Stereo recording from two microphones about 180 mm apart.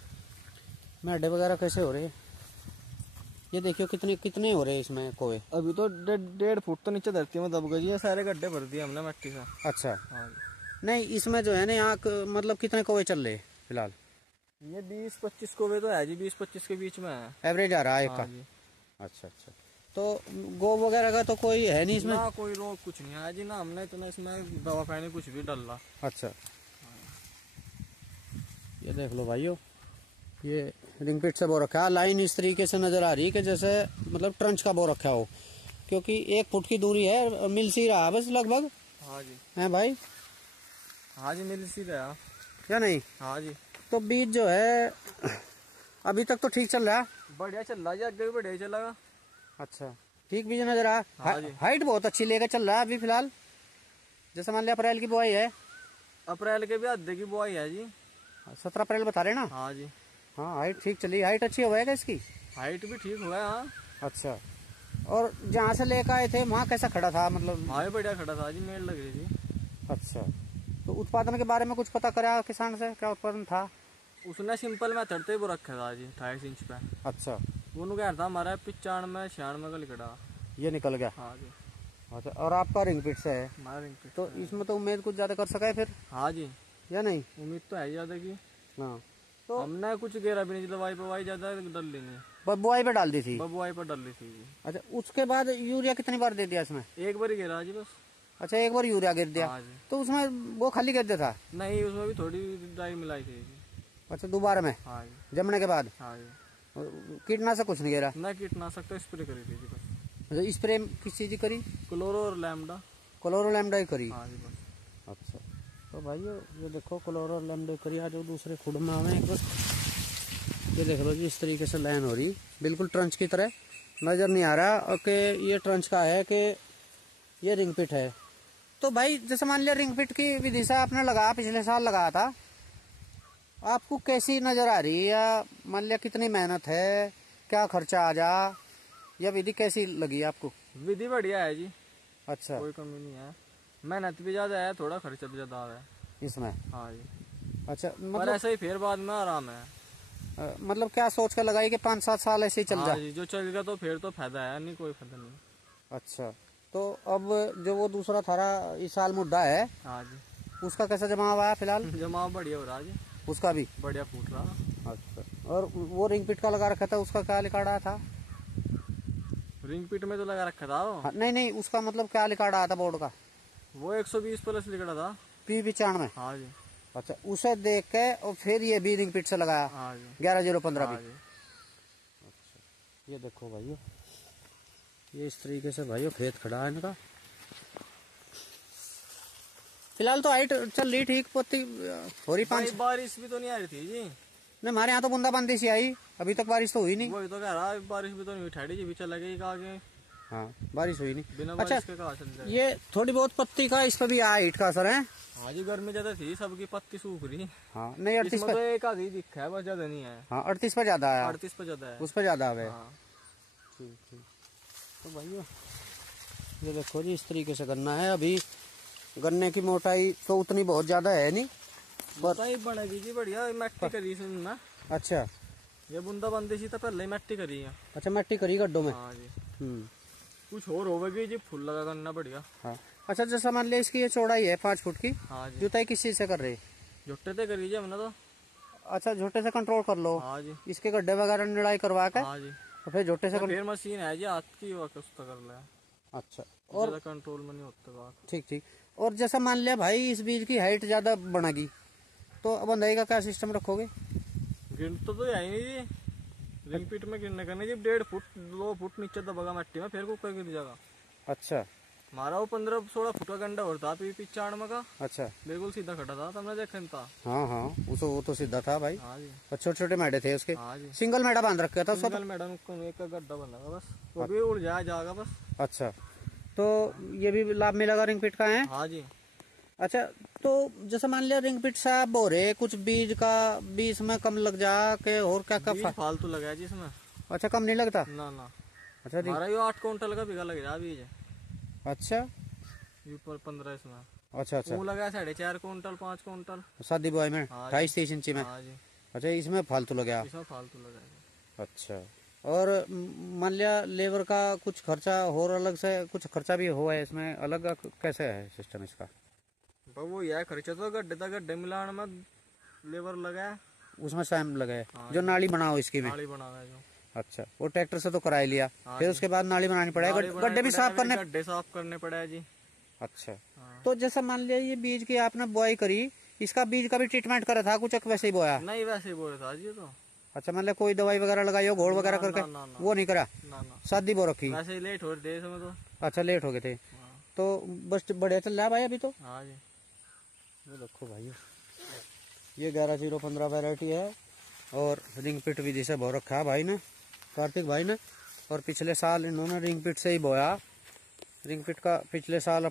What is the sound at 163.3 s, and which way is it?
Speech, 15° left (ahead or behind).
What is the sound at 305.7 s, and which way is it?
Speech, 20° left (ahead or behind).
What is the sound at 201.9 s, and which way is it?
Speech, 5° right (ahead or behind).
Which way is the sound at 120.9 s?
30° left (ahead or behind).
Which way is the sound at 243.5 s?
Centre (ahead or behind).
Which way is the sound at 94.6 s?
15° left (ahead or behind).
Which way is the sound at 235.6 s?
15° left (ahead or behind).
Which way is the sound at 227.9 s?
20° left (ahead or behind).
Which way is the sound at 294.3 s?
20° left (ahead or behind).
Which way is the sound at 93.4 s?
Centre (ahead or behind).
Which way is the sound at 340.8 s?
15° left (ahead or behind).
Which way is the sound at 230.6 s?
10° right (ahead or behind).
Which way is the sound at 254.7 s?
Centre (ahead or behind).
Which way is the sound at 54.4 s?
15° left (ahead or behind).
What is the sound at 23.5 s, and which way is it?
Speech, 20° right (ahead or behind).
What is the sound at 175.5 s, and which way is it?
Speech, 15° left (ahead or behind).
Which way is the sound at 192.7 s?
Centre (ahead or behind).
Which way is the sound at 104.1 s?
15° left (ahead or behind).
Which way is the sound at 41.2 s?
15° right (ahead or behind).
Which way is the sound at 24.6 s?
20° right (ahead or behind).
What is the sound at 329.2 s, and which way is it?
Speech, 5° left (ahead or behind).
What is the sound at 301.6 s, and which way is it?
Speech, 20° left (ahead or behind).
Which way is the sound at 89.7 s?
5° right (ahead or behind).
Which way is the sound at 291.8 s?
20° left (ahead or behind).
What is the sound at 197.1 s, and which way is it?
Speech, centre (ahead or behind).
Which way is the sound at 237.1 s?
Centre (ahead or behind).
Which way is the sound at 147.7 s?
20° left (ahead or behind).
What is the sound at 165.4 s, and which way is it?
Speech, 15° left (ahead or behind).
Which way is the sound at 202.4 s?
25° left (ahead or behind).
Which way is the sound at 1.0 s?
20° left (ahead or behind).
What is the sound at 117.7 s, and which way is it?
Speech, 25° left (ahead or behind).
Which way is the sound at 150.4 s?
20° left (ahead or behind).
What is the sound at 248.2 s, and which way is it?
Speech, 15° left (ahead or behind).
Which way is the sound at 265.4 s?
5° right (ahead or behind).